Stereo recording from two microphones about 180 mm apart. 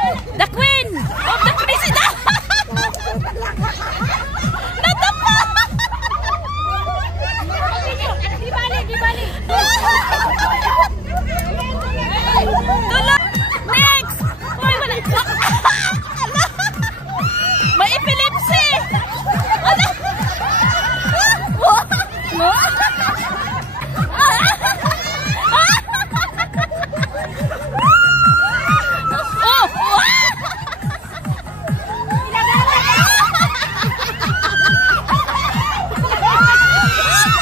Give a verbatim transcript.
The queen of the president! Natapa! Di balik, di balik! Tulog! Next! Uy, wala! May epilepsy! Ano?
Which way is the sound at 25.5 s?
10° left (ahead or behind).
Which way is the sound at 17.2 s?
35° left (ahead or behind).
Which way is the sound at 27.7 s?
15° right (ahead or behind).